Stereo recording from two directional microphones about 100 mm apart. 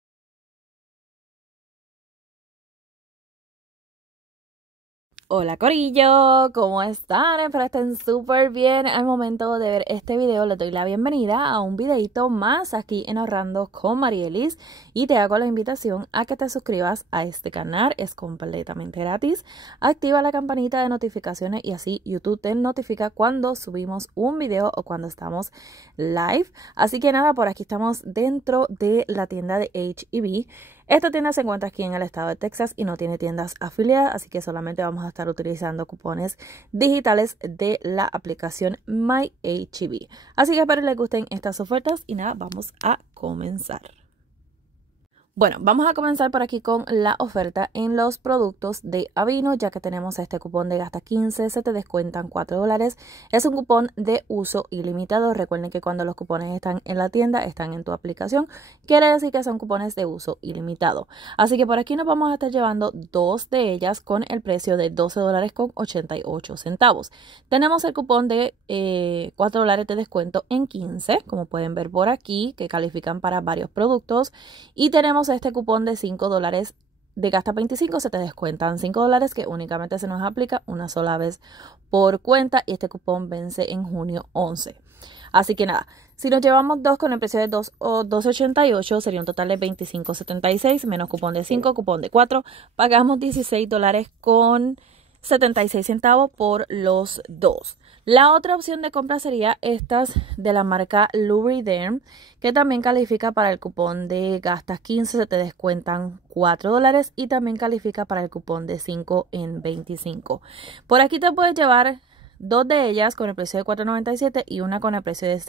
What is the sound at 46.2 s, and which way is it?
Speech, 45° right (ahead or behind).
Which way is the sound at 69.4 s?
55° right (ahead or behind).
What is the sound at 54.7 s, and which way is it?
Speech, 35° right (ahead or behind).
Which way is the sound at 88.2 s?
50° right (ahead or behind).